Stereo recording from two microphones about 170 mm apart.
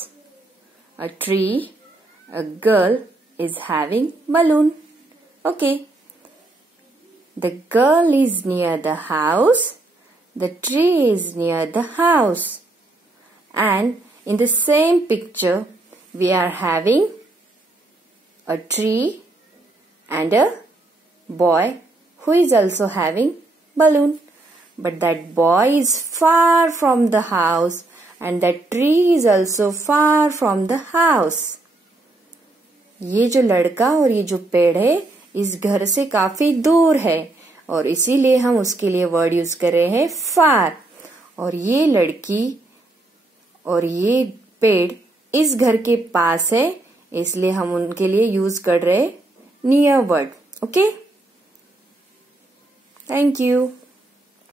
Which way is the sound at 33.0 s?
20° right (ahead or behind).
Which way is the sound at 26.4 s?
15° right (ahead or behind).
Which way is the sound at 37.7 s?
15° right (ahead or behind).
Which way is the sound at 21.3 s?
15° right (ahead or behind).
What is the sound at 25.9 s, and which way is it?
Female singing, 20° right (ahead or behind).